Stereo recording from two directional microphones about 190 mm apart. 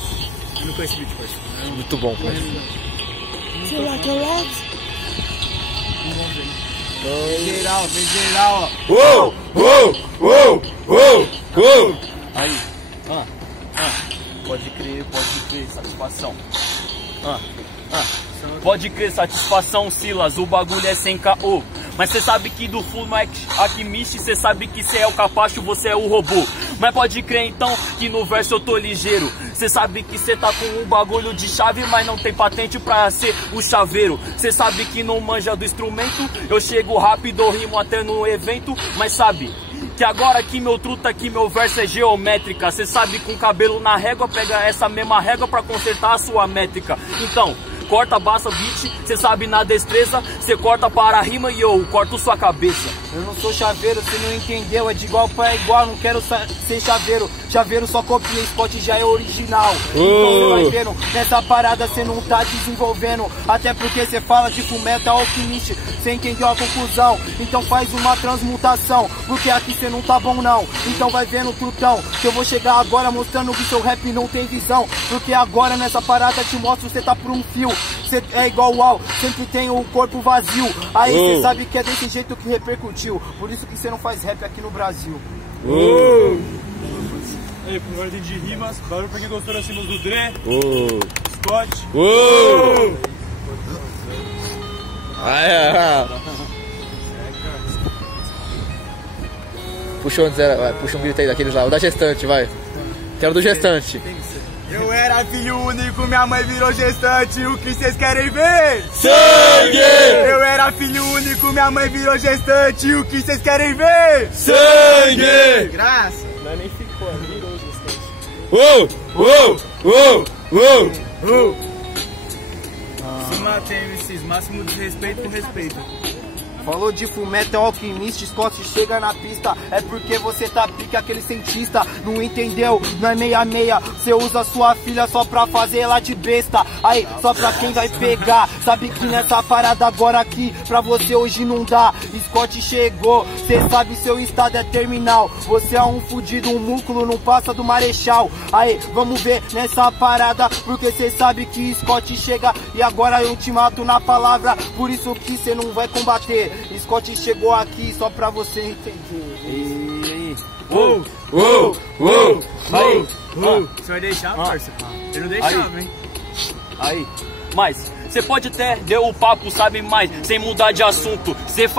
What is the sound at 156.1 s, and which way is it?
Speech, 20° right (ahead or behind).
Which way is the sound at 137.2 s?
10° right (ahead or behind).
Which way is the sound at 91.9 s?
40° right (ahead or behind).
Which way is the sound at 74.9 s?
Centre (ahead or behind).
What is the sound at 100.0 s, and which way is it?
Speech, 25° right (ahead or behind).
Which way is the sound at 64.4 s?
10° left (ahead or behind).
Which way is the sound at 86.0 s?
65° left (ahead or behind).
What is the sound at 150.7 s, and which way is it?
Speech, 20° right (ahead or behind).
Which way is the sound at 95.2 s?
35° right (ahead or behind).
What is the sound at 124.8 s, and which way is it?
Speech, 65° left (ahead or behind).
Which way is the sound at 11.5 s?
25° right (ahead or behind).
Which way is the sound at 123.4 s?
60° left (ahead or behind).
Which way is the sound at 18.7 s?
5° left (ahead or behind).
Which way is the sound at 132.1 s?
5° left (ahead or behind).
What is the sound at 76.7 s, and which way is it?
Speech, 20° right (ahead or behind).